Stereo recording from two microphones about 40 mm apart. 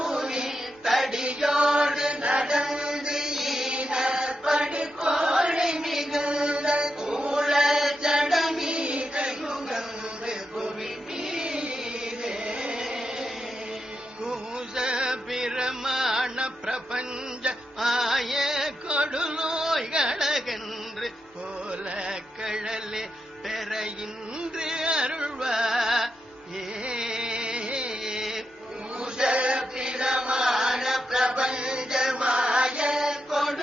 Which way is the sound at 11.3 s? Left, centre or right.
Centre.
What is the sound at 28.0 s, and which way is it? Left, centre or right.
Music, centre.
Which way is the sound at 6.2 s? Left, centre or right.
Right.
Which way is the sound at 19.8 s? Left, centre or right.
Centre.